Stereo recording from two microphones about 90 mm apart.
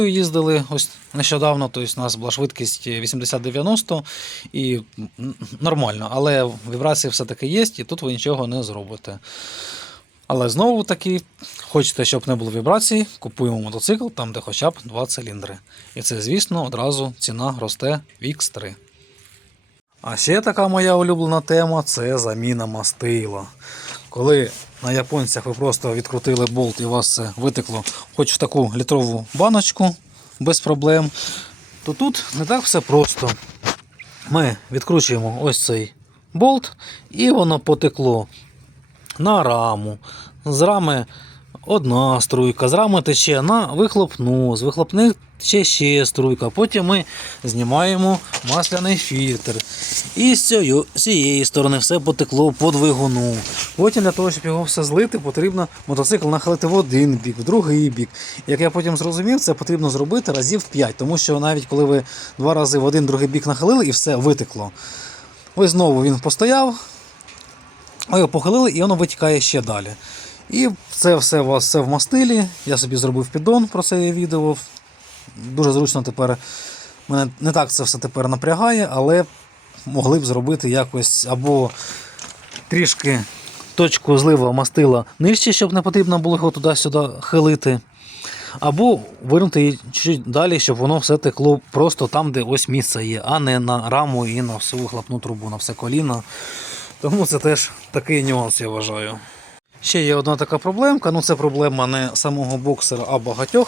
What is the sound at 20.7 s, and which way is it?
Speech, 30° left (ahead or behind).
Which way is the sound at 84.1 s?
50° left (ahead or behind).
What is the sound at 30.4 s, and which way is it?
Speech, 50° left (ahead or behind).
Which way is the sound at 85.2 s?
75° left (ahead or behind).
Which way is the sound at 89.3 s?
55° left (ahead or behind).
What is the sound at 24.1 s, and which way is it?
Speech, 65° left (ahead or behind).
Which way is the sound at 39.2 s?
70° left (ahead or behind).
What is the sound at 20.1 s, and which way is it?
Speech, 30° left (ahead or behind).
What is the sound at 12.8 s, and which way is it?
Speech, 50° left (ahead or behind).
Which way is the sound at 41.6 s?
90° left.